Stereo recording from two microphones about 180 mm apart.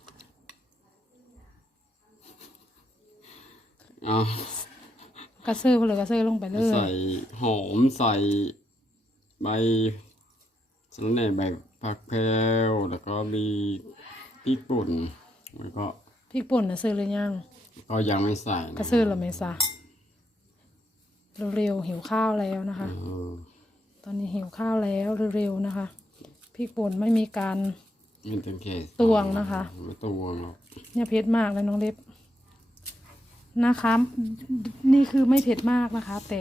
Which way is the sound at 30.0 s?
35° left (ahead or behind).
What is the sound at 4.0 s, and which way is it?
Speech, 35° left (ahead or behind).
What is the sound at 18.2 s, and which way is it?
Speech, 40° left (ahead or behind).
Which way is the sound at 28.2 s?
40° left (ahead or behind).